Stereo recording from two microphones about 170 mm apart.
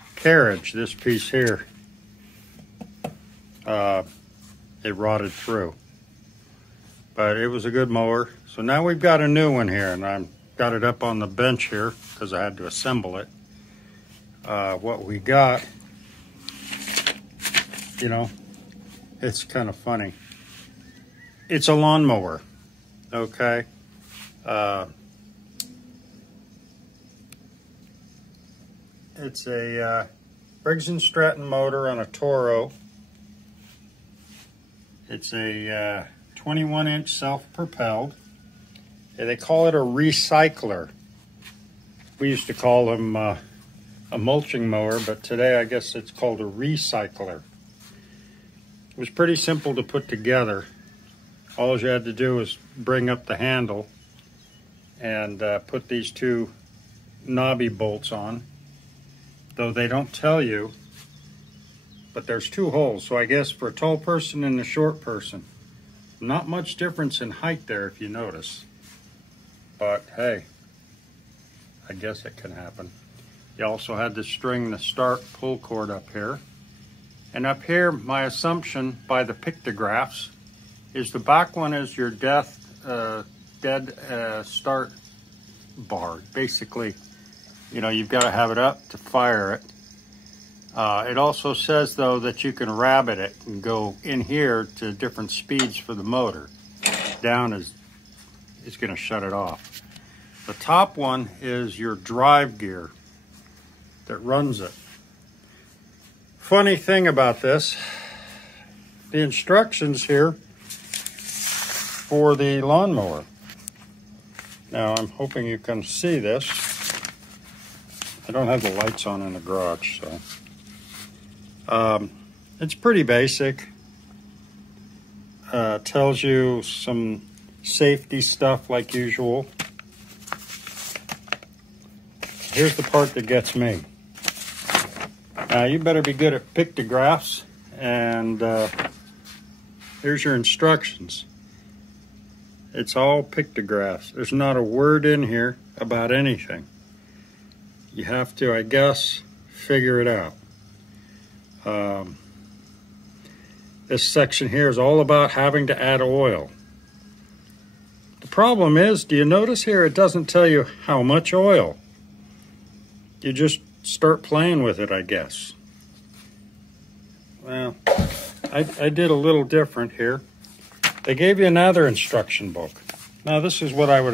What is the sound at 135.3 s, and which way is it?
Speech, 5° right (ahead or behind).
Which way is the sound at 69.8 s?
5° right (ahead or behind).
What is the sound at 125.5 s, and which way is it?
Speech, centre (ahead or behind).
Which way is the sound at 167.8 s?
40° left (ahead or behind).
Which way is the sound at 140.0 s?
Centre (ahead or behind).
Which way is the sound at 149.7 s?
Centre (ahead or behind).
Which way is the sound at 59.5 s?
Centre (ahead or behind).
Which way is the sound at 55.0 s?
Centre (ahead or behind).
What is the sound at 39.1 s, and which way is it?
Speech, 5° right (ahead or behind).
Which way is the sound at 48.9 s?
5° right (ahead or behind).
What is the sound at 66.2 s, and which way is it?
Speech, centre (ahead or behind).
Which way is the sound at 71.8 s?
5° right (ahead or behind).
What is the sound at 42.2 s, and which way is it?
Speech, 5° right (ahead or behind).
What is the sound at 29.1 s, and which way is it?
Speech, 20° right (ahead or behind).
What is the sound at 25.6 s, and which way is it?
Tick, 20° right (ahead or behind).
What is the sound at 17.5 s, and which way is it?
Shuffling cards, 60° left (ahead or behind).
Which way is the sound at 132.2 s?
40° right (ahead or behind).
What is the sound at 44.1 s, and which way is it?
Speech, centre (ahead or behind).